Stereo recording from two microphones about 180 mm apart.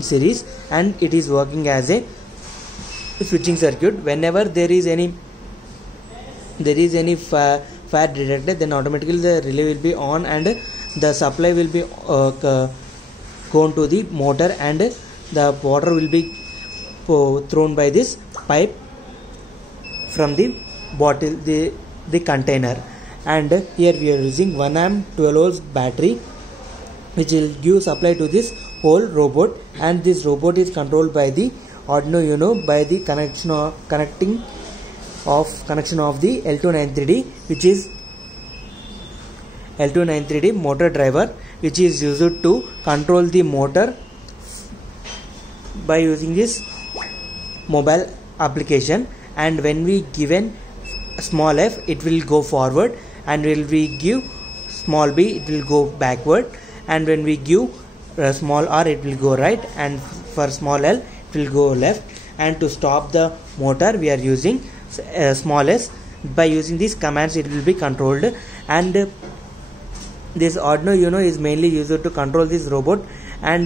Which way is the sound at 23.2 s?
15° right (ahead or behind).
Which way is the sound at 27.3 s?
35° right (ahead or behind).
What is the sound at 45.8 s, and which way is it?
Speech, 10° right (ahead or behind).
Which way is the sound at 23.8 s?
35° right (ahead or behind).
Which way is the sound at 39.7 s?
5° right (ahead or behind).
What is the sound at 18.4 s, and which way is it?
Speech, 25° left (ahead or behind).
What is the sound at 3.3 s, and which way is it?
Speech, 5° right (ahead or behind).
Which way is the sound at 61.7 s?
40° left (ahead or behind).